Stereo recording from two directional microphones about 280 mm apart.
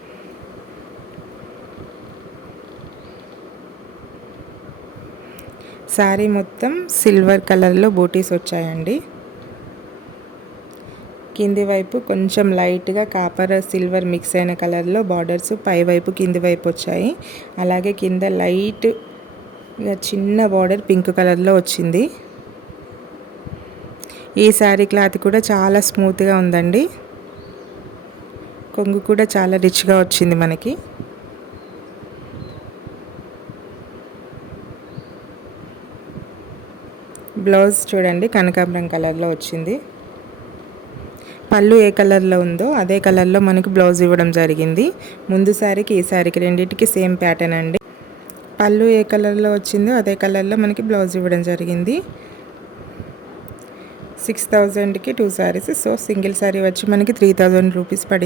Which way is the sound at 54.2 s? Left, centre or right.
Right.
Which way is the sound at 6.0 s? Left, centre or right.
Right.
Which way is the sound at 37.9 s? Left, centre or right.
Right.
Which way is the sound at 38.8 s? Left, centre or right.
Right.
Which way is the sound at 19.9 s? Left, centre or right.
Right.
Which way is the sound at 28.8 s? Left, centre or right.
Right.